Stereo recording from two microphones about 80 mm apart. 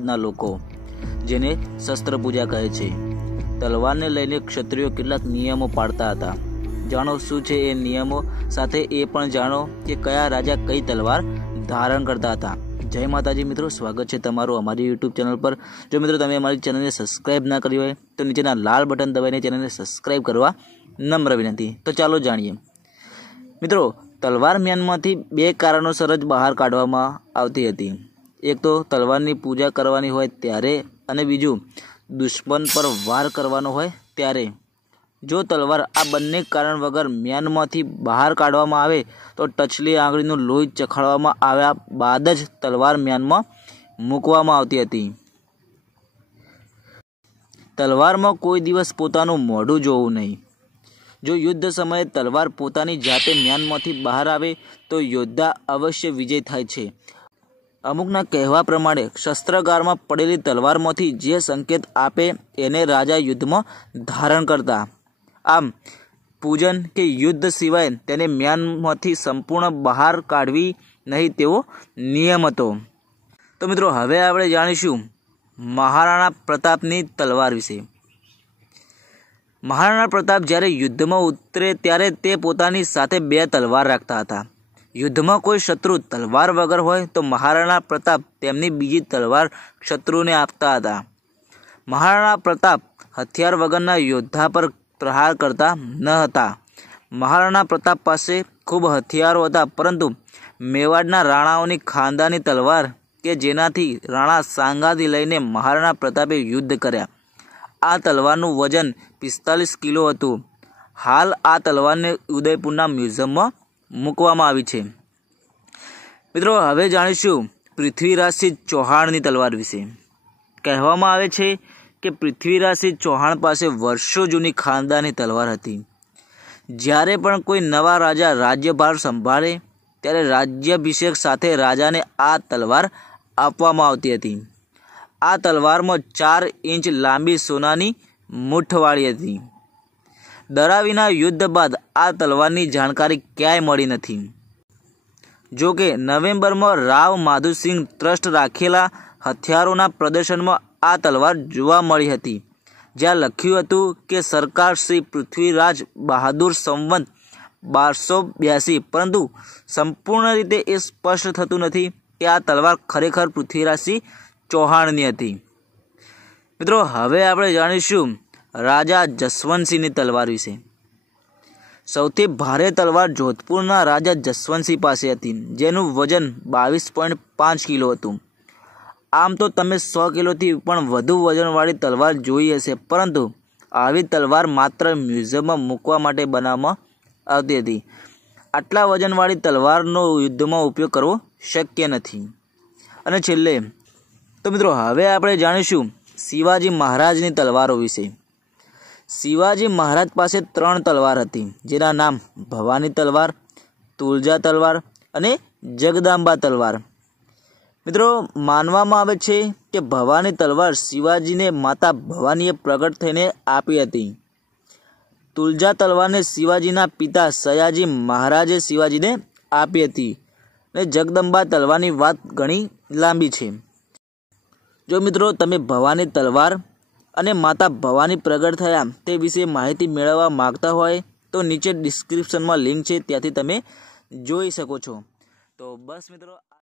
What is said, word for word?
ના લોકો, જેને શસ્ત્ર પૂજા કહે છે. તલવારને લઈને ક્ષત્રિયો કેટલાક નિયમો પાળતા હતા. જાણો શું છે એ નિયમો, સાથે એ પણ જાણો કે કયા રાજા કઈ તલવાર ધારણ કરતા હતા. જય માતાજી મિત્રો, સ્વાગત છે તમારું અમારી યુટ્યુબ ચેનલ પર. જો મિત્રો તમે અમારી ચેનલને સબસ્ક્રાઈબ ના કરી હોય તો નીચેના લાલ બટન દબાવીને ચેનલને સબસ્ક્રાઈબ કરવા નમ્ર વિનંતી. તો ચાલો જાણીએ મિત્રો. તલવાર મ્યાનમાંથી બે કારણોસર જ બહાર કાઢવામાં આવતી હતી. એક તો તલવારની પૂજા કરવાની હોય ત્યારે, અને બીજું દુશ્મન પર વાર કરવાનો હોય ત્યારે. જો તલવાર આ બંને કારણ વગર મ્યાનમાંથી બહાર કાઢવામાં આવે તો ટચલી આંગળીનું લોહી ચખાડવામાં આવ્યા બાદ જ તલવાર મ્યાનમાં મૂકવામાં આવતી હતી. તલવારમાં કોઈ દિવસ પોતાનું મોઢું જોવું નહીં. જો યુદ્ધ સમયે તલવાર પોતાની જાતે મ્યાનમાંથી બહાર આવે તો યોદ્ધા અવશ્ય વિજય થાય છે. અમુકના કહેવા પ્રમાણે શસ્ત્રાગારમાં પડેલી તલવારમાંથી જે સંકેત આપે એને રાજા યુદ્ધમાં ધારણ કરતા. આમ પૂજન કે યુદ્ધ સિવાય તેને મ્યાનમાંથી સંપૂર્ણ બહાર કાઢવી નહીં તેવો નિયમ હતો. તો મિત્રો હવે આપણે જાણીશું મહારાણા પ્રતાપની તલવાર વિશે. મહારાણા પ્રતાપ જ્યારે યુદ્ધમાં ઉતરે ત્યારે તે પોતાની સાથે બે તલવાર રાખતા હતા. યુદ્ધમાં કોઈ શત્રુ તલવાર વગર હોય તો મહારાણા પ્રતાપ તેમની બીજી તલવાર શત્રુને આપતા હતા. મહારાણા પ્રતાપ હથિયાર વગરના યોદ્ધા પર પ્રહાર કરતા ન હતા. મહારાણા પ્રતાપ પાસે ખૂબ હથિયારો હતા, પરંતુ મેવાડના રાણાઓની ખાનદાની તલવાર કે જેનાથી રાણા સાંગાથી લઈને મહારાણા પ્રતાપે યુદ્ધ કર્યા. આ તલવારનું વજન પિસ્તાલીસ કિલો હતું. હાલ આ તલવારને ઉદયપુરના મ્યુઝિયમમાં મૂકવામાં આવી છે. મિત્રો હવે જાણીશું પૃથ્વીરાજસિંહ ચૌહાણની તલવાર વિશે. કહેવામાં આવે છે કે પૃથ્વીરાજસિંહ ચૌહાણ પાસે વર્ષો જૂની ખાનદાની તલવાર હતી. જ્યારે પણ કોઈ નવા રાજા રાજ્યભાર સંભાળે ત્યારે રાજ્યાભિષેક સાથે રાજાને આ તલવાર આપવામાં આવતી હતી. આ તલવારમાં ચાર ઇંચ લાંબી સોનાની મૂઠવાળી હતી. દરાવીના યુદ્ધ બાદ આ તલવારની જાણકારી ક્યાંય મળી નથી. જો કે નવેમ્બરમાં રાવ માધુસિંહ ટ્રસ્ટ રાખેલા હથિયારોના પ્રદર્શનમાં આ તલવાર જોવા મળી હતી, જ્યાં લખ્યું હતું કે સરકાર શ્રી પૃથ્વીરાજ બહાદુર સંવંત બારસો બ્યાસી, પરંતુ સંપૂર્ણ રીતે એ સ્પષ્ટ થતું નથી કે આ તલવાર ખરેખર પૃથ્વીરાજસિંહ ચૌહાણની હતી. મિત્રો હવે આપણે જાણીશું રાજા જસવંતસિંહની તલવાર વિશે. સૌથી ભારે તલવાર જોધપુરના રાજા જસવંતસિંહ પાસે હતી, જેનું વજન બાવીસ પોઈન્ટ પાંચ કિલો હતું. આમ તો તમે સો કિલોથી પણ વધુ વજનવાળી તલવાર જોઈ હશે, પરંતુ આવી તલવાર માત્ર મ્યુઝિયમમાં મૂકવા માટે બનાવવામાં આવતી હતી. આટલા વજનવાળી તલવારનો યુદ્ધમાં ઉપયોગ કરવો શક્ય નથી. અને છેલ્લે તો મિત્રો હવે આપણે જાણીશું શિવાજી મહારાજની તલવારો વિશે. શિવાજી મહારાજ પાસે ત્રણ તલવાર હતી, જેના નામ ભવાની તલવાર, તુલજા તલવાર અને જગદાંબા તલવાર. મિત્રો માનવામાં આવે છે કે ભવાની તલવાર શિવાજીને માતા ભવાનીએ પ્રગટ થઈને આપી હતી. તુલજા તલવારને શિવાજીના પિતા સયાજી મહારાજે શિવાજીને આપી હતી. અને જગદંબા તલવારની વાત ઘણી લાંબી છે. જો મિત્રો તમે ભવાની તલવાર અને માતા ભવાની પ્રગટ થયા તે વિશે માહિતી મેળવવા માગતા હોય તો નીચે ડિસ્ક્રિપ્શનમાં લિંક છે, ત્યાંથી તમે જોઈ શકો છો. તો બસ મિત્રો.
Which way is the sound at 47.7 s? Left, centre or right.
Left.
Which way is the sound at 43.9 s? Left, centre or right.
Left.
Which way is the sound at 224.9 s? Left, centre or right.
Left.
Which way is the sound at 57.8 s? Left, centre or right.
Left.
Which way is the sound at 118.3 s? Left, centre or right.
Left.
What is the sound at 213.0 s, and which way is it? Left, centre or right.
Speech, left.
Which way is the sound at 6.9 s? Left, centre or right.
Left.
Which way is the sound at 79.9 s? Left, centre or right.
Left.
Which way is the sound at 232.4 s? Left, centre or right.
Left.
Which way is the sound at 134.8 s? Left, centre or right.
Left.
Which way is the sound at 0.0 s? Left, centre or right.
Left.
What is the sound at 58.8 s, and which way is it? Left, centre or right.
Speech, left.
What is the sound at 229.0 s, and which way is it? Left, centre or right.
Speech, left.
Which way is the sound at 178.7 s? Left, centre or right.
Left.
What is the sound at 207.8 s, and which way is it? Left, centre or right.
Speech, left.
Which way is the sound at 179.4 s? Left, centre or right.
Left.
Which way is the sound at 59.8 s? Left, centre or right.
Left.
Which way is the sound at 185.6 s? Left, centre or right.
Left.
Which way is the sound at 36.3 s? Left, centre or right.
Left.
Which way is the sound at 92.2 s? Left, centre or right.
Left.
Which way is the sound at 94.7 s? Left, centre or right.
Left.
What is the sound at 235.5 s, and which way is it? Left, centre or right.
Speech, left.